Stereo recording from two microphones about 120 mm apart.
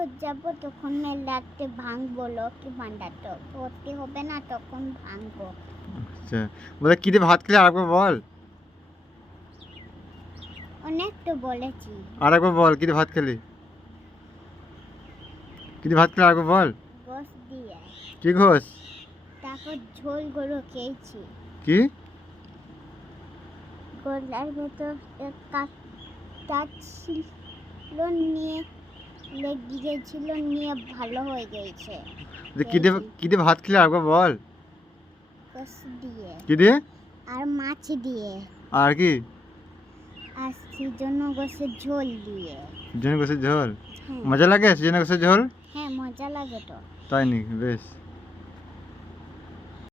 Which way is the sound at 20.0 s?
15° right (ahead or behind).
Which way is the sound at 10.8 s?
20° right (ahead or behind).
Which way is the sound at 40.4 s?
20° right (ahead or behind).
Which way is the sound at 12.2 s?
10° left (ahead or behind).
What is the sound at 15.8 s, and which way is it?
Speech, 10° left (ahead or behind).